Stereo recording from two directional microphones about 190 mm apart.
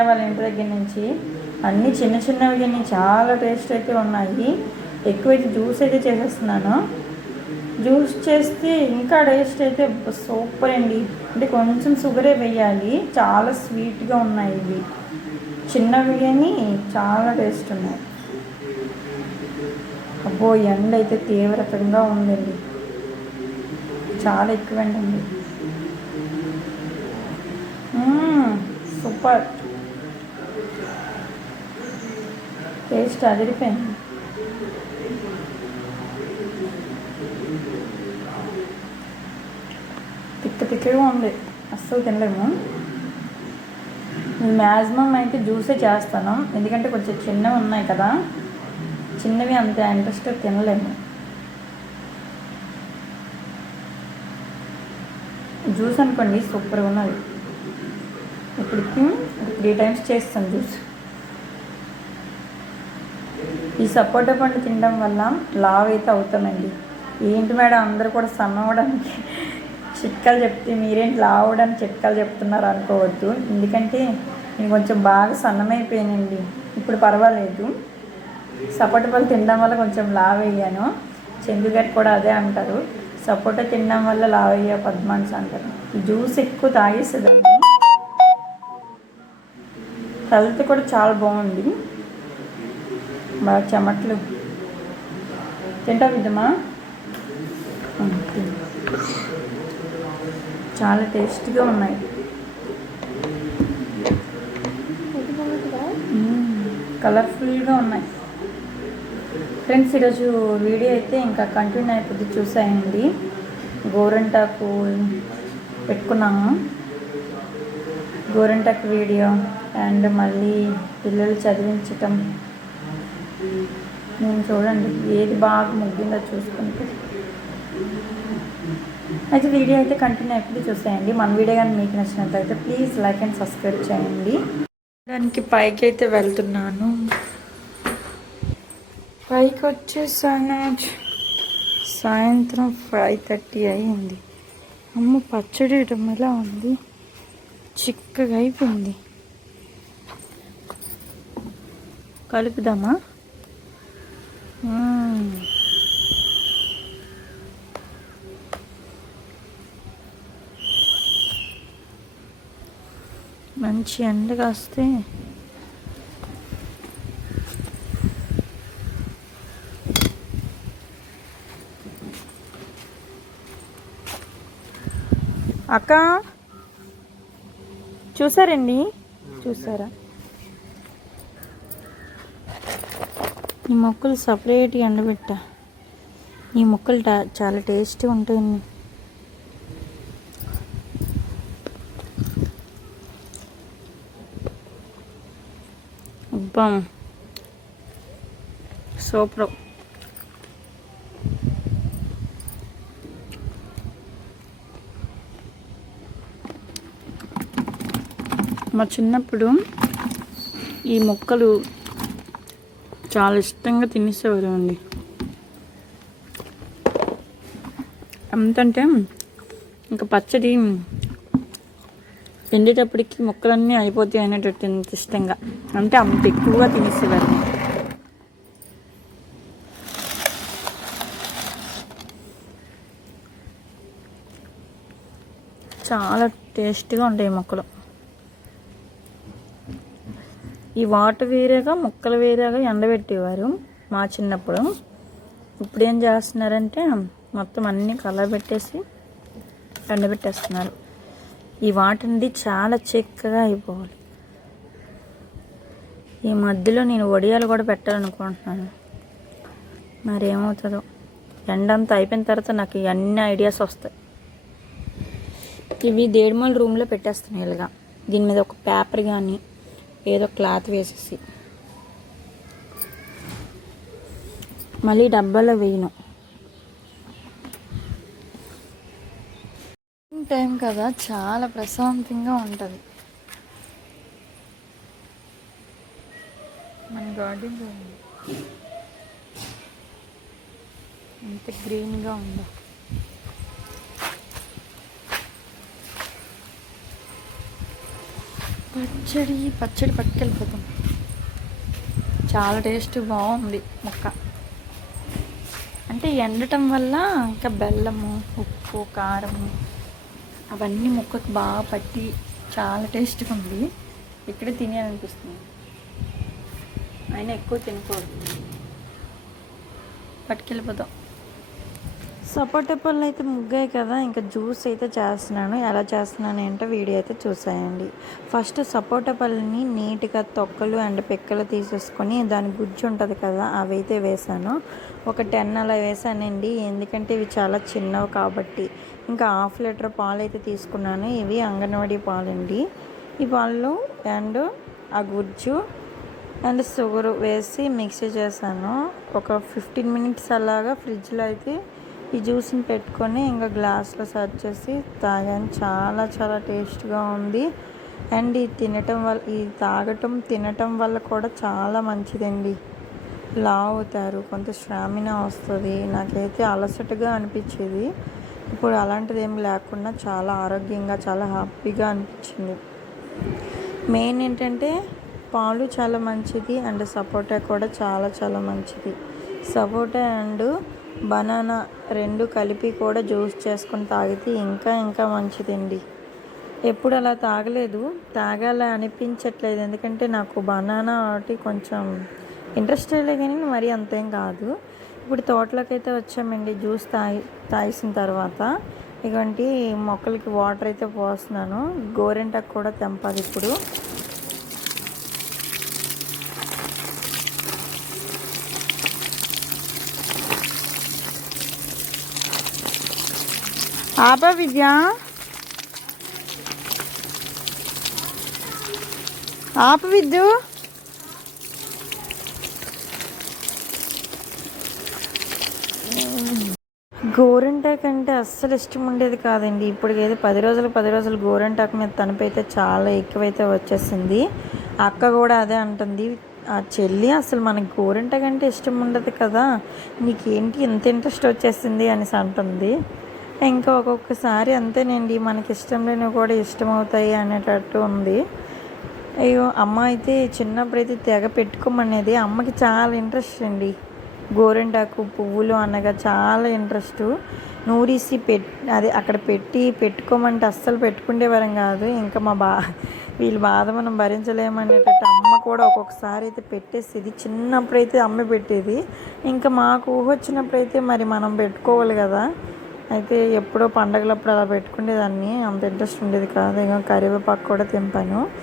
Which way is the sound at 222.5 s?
20° left (ahead or behind).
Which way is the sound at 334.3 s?
15° left (ahead or behind).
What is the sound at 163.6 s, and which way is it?
A woman's voice, centre (ahead or behind).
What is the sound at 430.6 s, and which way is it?
A woman's voice, 20° left (ahead or behind).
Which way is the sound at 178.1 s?
10° left (ahead or behind).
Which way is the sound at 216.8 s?
35° left (ahead or behind).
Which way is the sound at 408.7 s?
40° left (ahead or behind).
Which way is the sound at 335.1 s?
25° left (ahead or behind).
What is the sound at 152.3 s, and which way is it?
A woman's voice, 5° left (ahead or behind).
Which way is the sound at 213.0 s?
Centre (ahead or behind).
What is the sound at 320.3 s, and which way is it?
Speech, 5° right (ahead or behind).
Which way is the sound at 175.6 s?
15° left (ahead or behind).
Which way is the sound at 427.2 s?
25° left (ahead or behind).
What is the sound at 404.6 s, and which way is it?
Water, 20° left (ahead or behind).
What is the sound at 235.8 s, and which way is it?
Speech, 10° left (ahead or behind).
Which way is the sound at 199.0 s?
5° left (ahead or behind).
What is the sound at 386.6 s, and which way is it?
A woman's voice, 25° left (ahead or behind).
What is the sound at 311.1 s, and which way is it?
Speech, 15° right (ahead or behind).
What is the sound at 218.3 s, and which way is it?
Speech, 5° left (ahead or behind).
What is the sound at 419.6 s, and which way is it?
Speech, 10° left (ahead or behind).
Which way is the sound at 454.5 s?
20° left (ahead or behind).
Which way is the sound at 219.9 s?
5° left (ahead or behind).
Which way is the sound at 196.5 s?
Centre (ahead or behind).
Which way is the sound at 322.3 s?
25° left (ahead or behind).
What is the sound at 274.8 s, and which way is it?
Speech, 25° left (ahead or behind).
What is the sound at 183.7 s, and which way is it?
A woman's voice, 20° left (ahead or behind).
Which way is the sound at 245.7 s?
15° left (ahead or behind).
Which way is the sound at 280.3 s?
Centre (ahead or behind).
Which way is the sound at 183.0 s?
Centre (ahead or behind).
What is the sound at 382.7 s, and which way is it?
A woman's voice, 20° left (ahead or behind).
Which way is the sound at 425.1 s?
45° left (ahead or behind).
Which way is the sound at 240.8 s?
10° left (ahead or behind).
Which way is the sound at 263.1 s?
5° left (ahead or behind).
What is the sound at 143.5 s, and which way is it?
Speech, 15° right (ahead or behind).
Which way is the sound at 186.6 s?
25° left (ahead or behind).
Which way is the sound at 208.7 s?
Centre (ahead or behind).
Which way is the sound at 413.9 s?
15° left (ahead or behind).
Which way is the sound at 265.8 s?
25° left (ahead or behind).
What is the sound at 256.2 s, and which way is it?
Speech, 10° left (ahead or behind).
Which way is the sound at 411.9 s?
30° left (ahead or behind).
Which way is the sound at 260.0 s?
10° left (ahead or behind).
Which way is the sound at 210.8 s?
5° right (ahead or behind).